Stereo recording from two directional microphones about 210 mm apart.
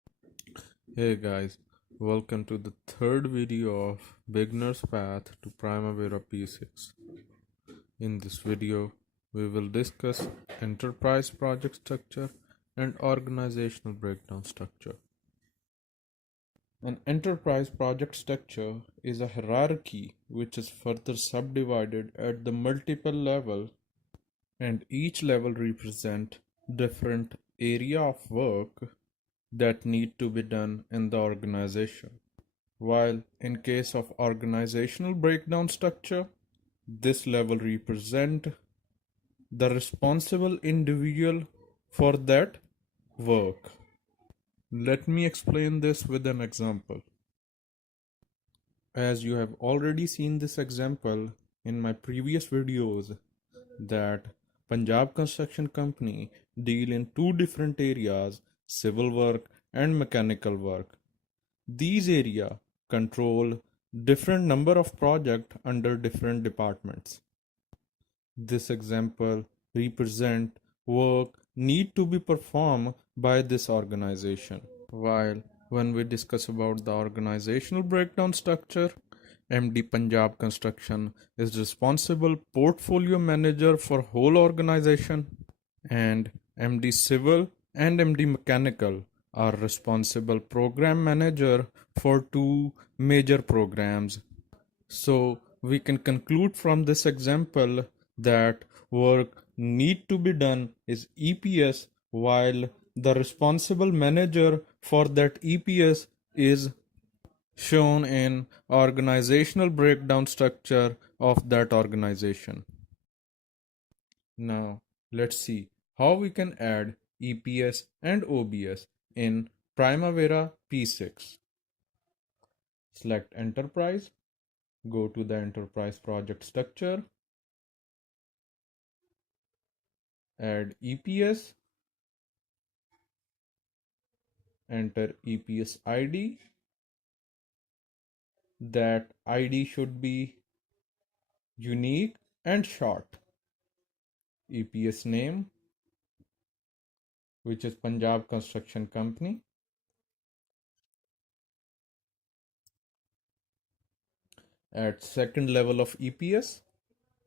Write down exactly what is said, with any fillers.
Hey guys, welcome to the third video of Beginner's Path to Primavera P six. In this video, we will discuss enterprise project structure and organizational breakdown structure. An enterprise project structure is a hierarchy which is further subdivided at the multiple level, and each level represent different area of work that need to be done in the organization. While in case of organizational breakdown structure, this level represent the responsible individual for that work. Let me explain this with an example. As you have already seen this example in my previous videos, that Punjab Construction Company deal in two different areas, civil work and mechanical work. These areas control different number of projects under different departments. This example represent work need to be performed by this organization. While when we discuss about the organizational breakdown structure, M D Punjab Construction is responsible portfolio manager for whole organization, and M D Civil and M D Mechanical are responsible program manager for two major programs. So we can conclude from this example that work need to be done is E P S, while the responsible manager for that E P S is shown in organizational breakdown structure of that organization. Now let's see how we can add E P S and O B S in Primavera P six. Select Enterprise, go to the Enterprise Project Structure, add E P S, enter E P S I D. That I D should be unique and short. E P S name, which is Punjab Construction Company. At second level of E P S,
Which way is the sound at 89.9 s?
45° left (ahead or behind).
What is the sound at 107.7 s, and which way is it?
Speech, 45° left (ahead or behind).